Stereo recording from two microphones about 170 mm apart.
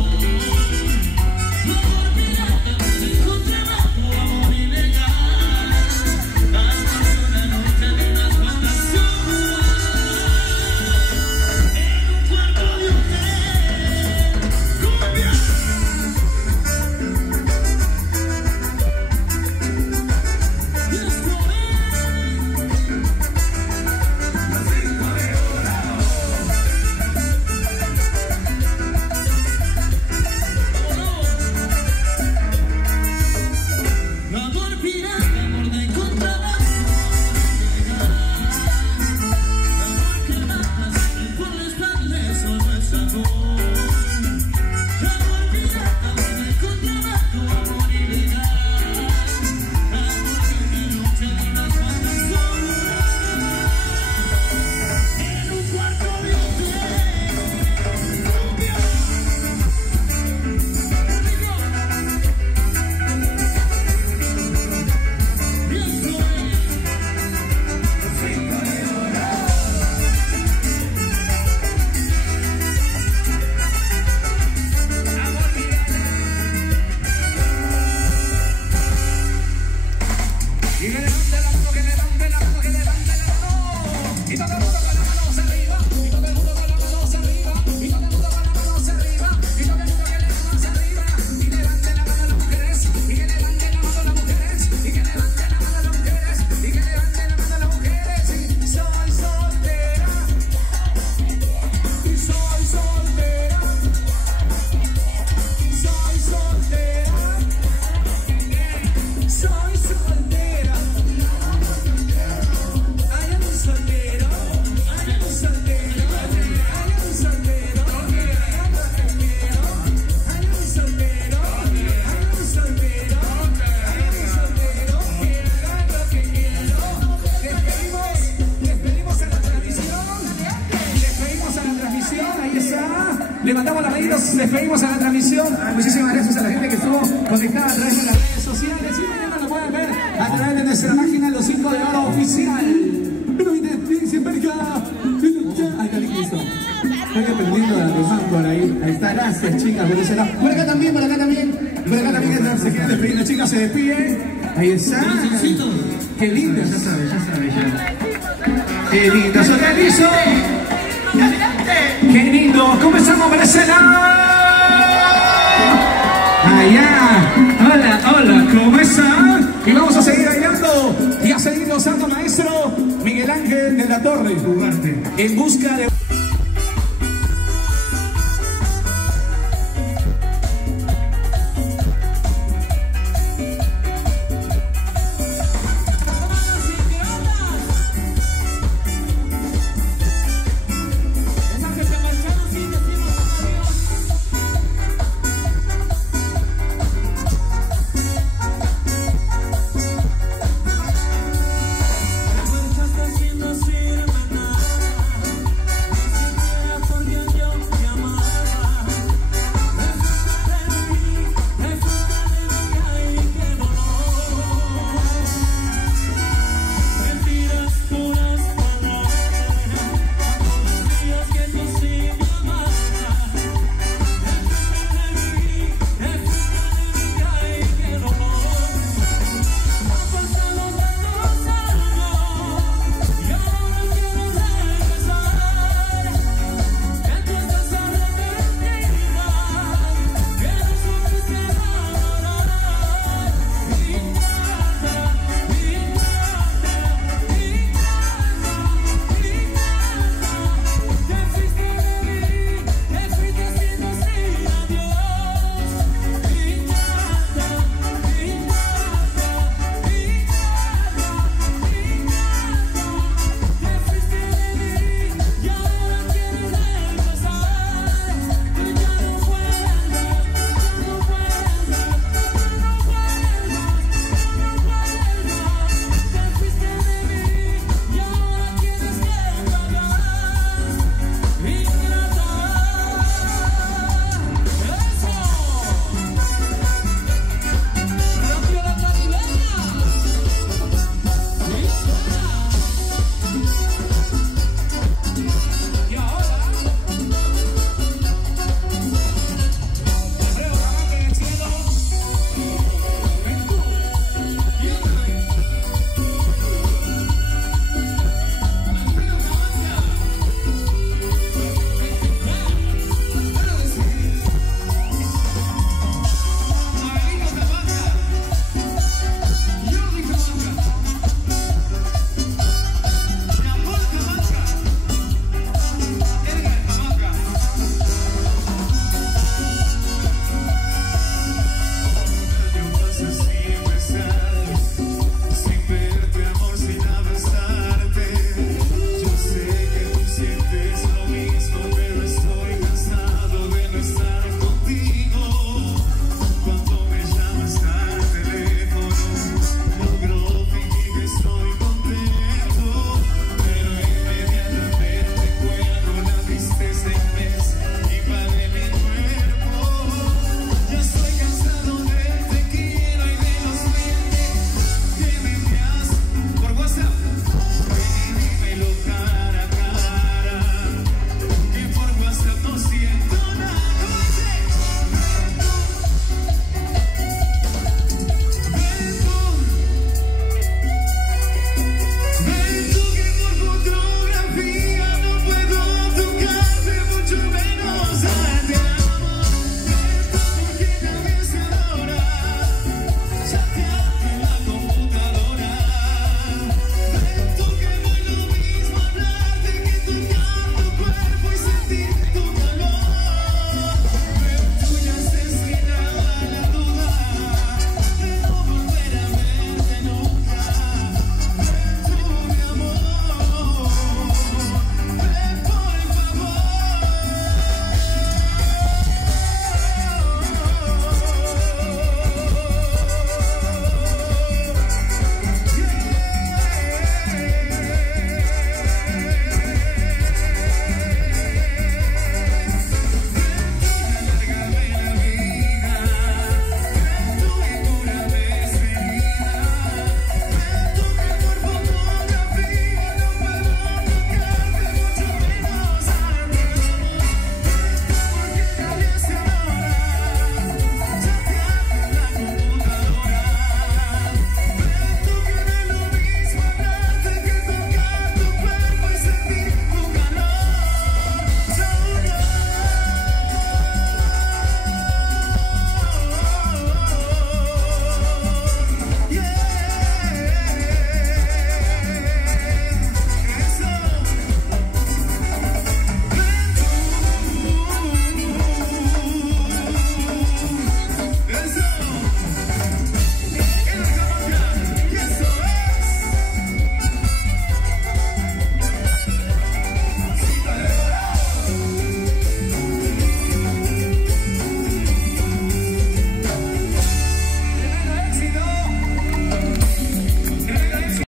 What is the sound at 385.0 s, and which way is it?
Music, 55° left (ahead or behind).